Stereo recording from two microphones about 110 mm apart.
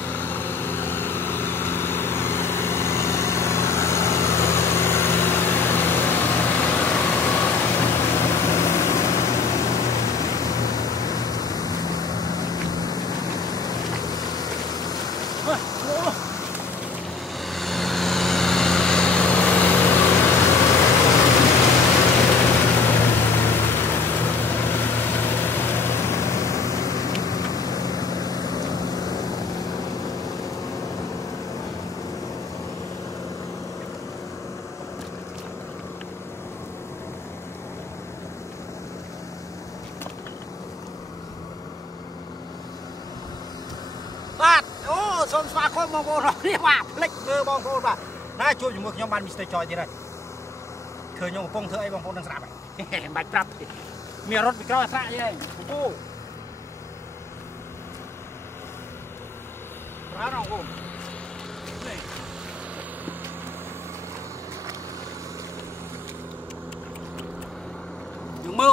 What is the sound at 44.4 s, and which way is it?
Vehicle, centre (ahead or behind).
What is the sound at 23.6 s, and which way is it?
Vehicle, 20° left (ahead or behind).